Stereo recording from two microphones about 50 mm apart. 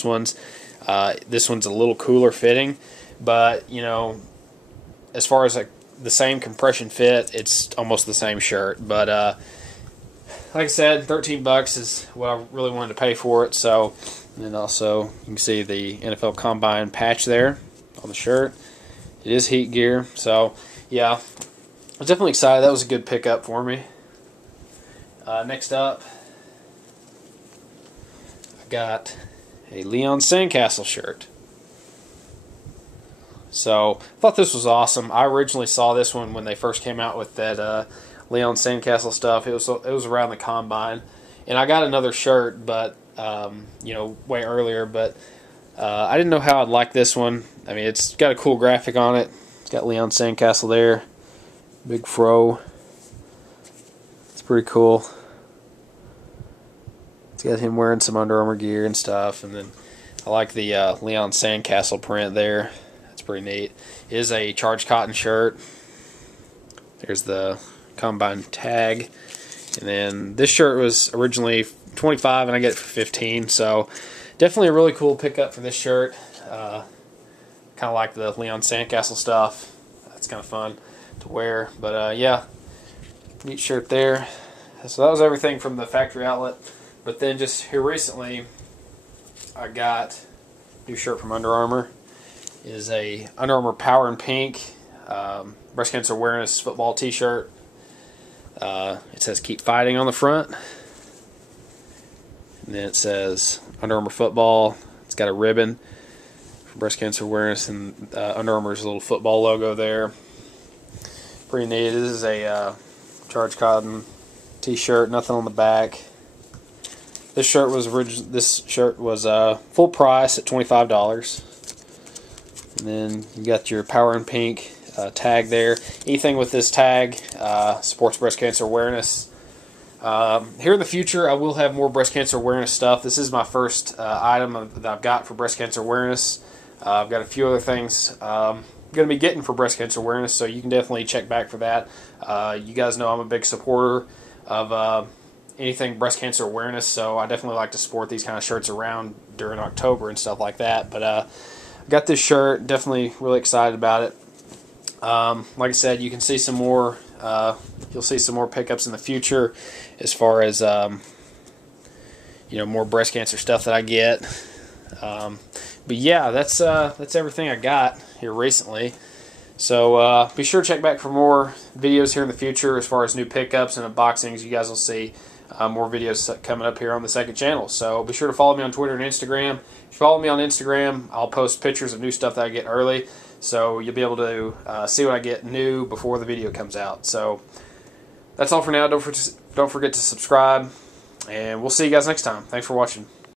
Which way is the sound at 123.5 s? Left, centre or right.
Centre.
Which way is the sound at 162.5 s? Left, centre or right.
Centre.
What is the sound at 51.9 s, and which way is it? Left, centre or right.
Speech, centre.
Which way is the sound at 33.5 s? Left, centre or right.
Left.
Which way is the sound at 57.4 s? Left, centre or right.
Centre.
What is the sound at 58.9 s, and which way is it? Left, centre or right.
Speech, centre.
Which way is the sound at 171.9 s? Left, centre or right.
Centre.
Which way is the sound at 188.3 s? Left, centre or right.
Left.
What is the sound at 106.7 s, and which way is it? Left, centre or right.
Speech, centre.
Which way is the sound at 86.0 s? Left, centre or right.
Left.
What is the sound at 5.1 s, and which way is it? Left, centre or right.
Speech, centre.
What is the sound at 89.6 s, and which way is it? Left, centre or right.
Speech, left.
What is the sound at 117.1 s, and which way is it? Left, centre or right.
Pigeon, centre.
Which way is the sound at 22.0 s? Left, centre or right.
Centre.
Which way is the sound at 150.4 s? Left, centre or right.
Centre.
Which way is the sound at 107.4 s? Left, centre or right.
Centre.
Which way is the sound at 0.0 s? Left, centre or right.
Centre.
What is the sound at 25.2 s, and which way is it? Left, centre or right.
Speech, centre.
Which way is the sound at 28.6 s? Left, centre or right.
Centre.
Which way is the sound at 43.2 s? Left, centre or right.
Centre.